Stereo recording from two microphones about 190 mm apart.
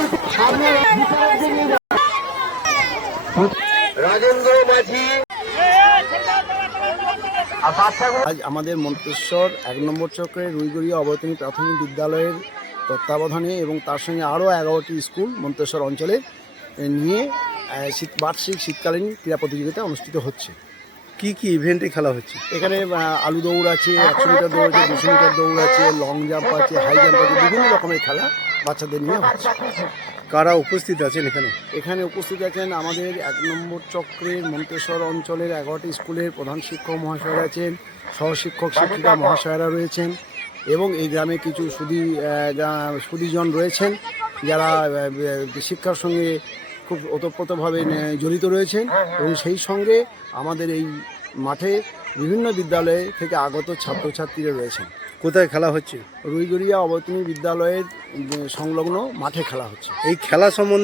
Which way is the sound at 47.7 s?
30° left (ahead or behind).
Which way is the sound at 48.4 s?
5° left (ahead or behind).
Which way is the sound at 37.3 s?
45° left (ahead or behind).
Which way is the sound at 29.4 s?
45° left (ahead or behind).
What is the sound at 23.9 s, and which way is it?
A child's voice, 45° left (ahead or behind).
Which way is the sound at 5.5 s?
40° right (ahead or behind).